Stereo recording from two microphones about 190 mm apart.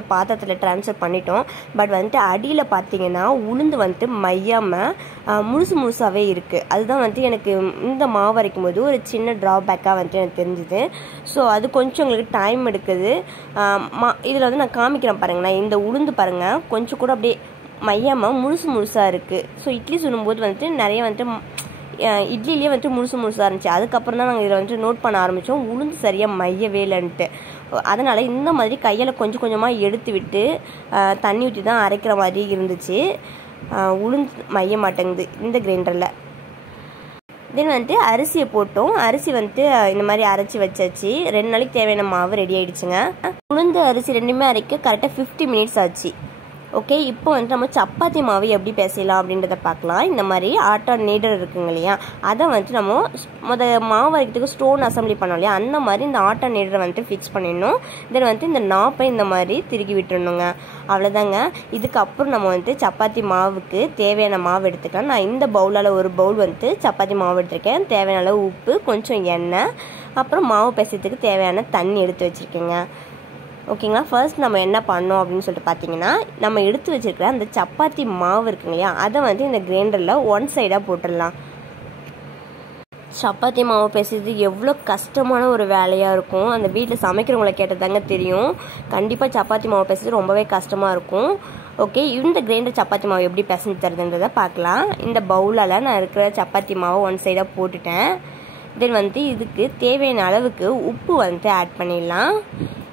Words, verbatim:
பாத்திரத்தில் ட்ரான்ஸ்ஃபர் பண்ணிட்டோம். பட் வந்துட்டு அடியில் பார்த்தீங்கன்னா உளுந்து வந்துட்டு மையாமல் முழுசு முழுசாகவே இருக்குது. அதுதான் வந்துட்டு எனக்கு இந்த மாவு அரைக்கும் போது ஒரு சின்ன ட்ராபேக்காக வந்துட்டு எனக்கு தெரிஞ்சுது. ஸோ அது கொஞ்சம் உங்களுக்கு டைம் எடுக்குது. மா இதில் வந்து நான் காமிக்கிறேன் பாருங்களேன். இந்த உளுந்து பாருங்கள் கொஞ்சம் கூட அப்படியே மையாமல் முழுசு முழுசாக இருக்குது. ஸோ இட்லி சுடும்போது வந்துட்டு நிறைய வந்துட்டு இட்லிலேயே வந்துட்டு முழுசு முழுசாக இருந்துச்சு. அதுக்கப்புறம் தான் நாங்கள் இதில் வந்துட்டு நோட் பண்ண ஆரம்பித்தோம் உளுந்து சரியாக மையவே இல்லைன்ட்டு. அதனால் இந்த மாதிரி கையில் கொஞ்சம் கொஞ்சமாக எடுத்து விட்டு தண்ணி ஊற்றி தான் அரைக்கிற மாதிரி இருந்துச்சு. உளுந்து மைய மாட்டேங்குது இந்த கிரைண்டரில். தென் வந்துட்டு அரிசியை போட்டோம். அரிசி வந்துட்டு இந்த மாதிரி அரைச்சி வச்சாச்சு. ரெண்டு நாளைக்கு தேவையான மாவு ரெடி ஆகிடுச்சுங்க. உளுந்து அரிசி ரெண்டுமே அரைக்க கரெக்டாக ஃபிஃப்டி மினிட்ஸ் ஆச்சு. ஓகே, இப்போ வந்துட்டு நம்ம சப்பாத்தி மாவு எப்படி பேசலாம் அப்படின்றத பார்க்கலாம். இந்த மாதிரி ஆட்டா நீடர் இருக்குங்க இல்லையா, அதை வந்துட்டு நம்ம முத மாவு அரைக்கிறதுக்கு ஸ்டோன் அசம்பிளி பண்ணோம் இல்லையா, அந்த மாதிரி இந்த ஆட்டா நீடரை வந்துட்டு ஃபிக்ஸ் பண்ணிடணும். தென் வந்துட்டு இந்த நாப்பை இந்த மாதிரி திருக்கி விட்டுடணுங்க. அவ்வளோதாங்க. இதுக்கப்புறம் நம்ம வந்துட்டு சப்பாத்தி மாவுக்கு தேவையான மாவு எடுத்துக்கலாம். நான் இந்த பவுலால் ஒரு பவுல் வந்துட்டு சப்பாத்தி மாவு எடுத்திருக்கேன். தேவையான அளவு உப்பு, கொஞ்சம் எண்ணெய், அப்புறம் மாவு பேசுறதுக்கு தேவையான தண்ணி எடுத்து வச்சுருக்கேங்க. ஓகேங்களா. ஃபர்ஸ்ட் நம்ம என்ன பண்ணோம் அப்படின்னு சொல்லிட்டு பார்த்தீங்கன்னா, நம்ம எடுத்து வச்சுருக்கிற அந்த சப்பாத்தி மாவு இருக்குங்க இல்லையா, அதை வந்து இந்த கிரைண்டரில் ஒன் சைடாக போட்டுடலாம். சப்பாத்தி மாவு பேசுறது எவ்வளோ கஷ்டமான ஒரு வேலையாக இருக்கும். அந்த வீட்டில் சமைக்கிறவங்களை கேட்டதாங்க தெரியும். கண்டிப்பாக சப்பாத்தி மாவு பேசுறது ரொம்பவே கஷ்டமாக இருக்கும். ஓகே, இந்த கிரைண்டர் சப்பாத்தி மாவு எப்படி பிசைஞ்சு தருதுன்றதை பார்க்கலாம். இந்த பவுலால் நான் இருக்கிற சப்பாத்தி மாவு ஒன் சைடாக போட்டுட்டேன். தென் வந்துட்டு இதுக்கு தேவையான அளவுக்கு உப்பு வந்துட்டு ஆட் பண்ணிடலாம்.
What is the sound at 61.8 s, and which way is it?
Speech, 15° right (ahead or behind).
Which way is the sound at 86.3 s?
5° right (ahead or behind).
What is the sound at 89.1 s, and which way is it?
A woman's voice, 10° right (ahead or behind).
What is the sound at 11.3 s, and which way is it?
A woman's voice, 10° right (ahead or behind).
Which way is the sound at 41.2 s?
10° right (ahead or behind).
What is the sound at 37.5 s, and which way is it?
A woman's voice, 15° right (ahead or behind).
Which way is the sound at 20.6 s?
10° right (ahead or behind).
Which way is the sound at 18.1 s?
Centre (ahead or behind).